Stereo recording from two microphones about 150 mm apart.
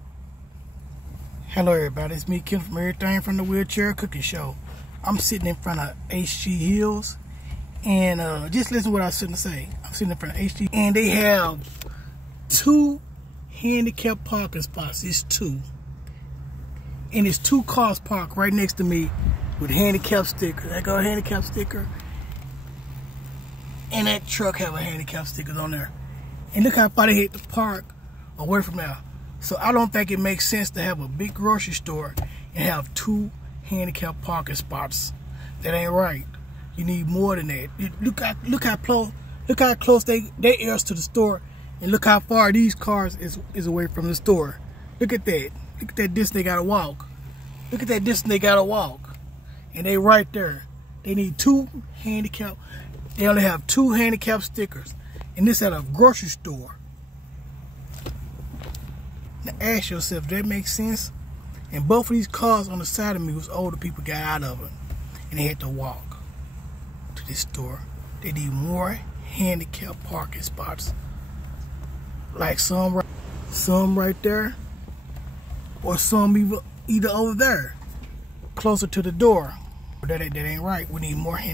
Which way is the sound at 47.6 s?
Centre (ahead or behind).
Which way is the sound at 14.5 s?
70° right (ahead or behind).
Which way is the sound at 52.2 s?
10° left (ahead or behind).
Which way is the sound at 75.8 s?
10° left (ahead or behind).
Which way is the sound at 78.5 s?
Centre (ahead or behind).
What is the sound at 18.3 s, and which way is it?
Speech, 10° left (ahead or behind).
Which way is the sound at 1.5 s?
5° right (ahead or behind).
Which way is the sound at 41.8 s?
20° left (ahead or behind).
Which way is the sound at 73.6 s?
15° left (ahead or behind).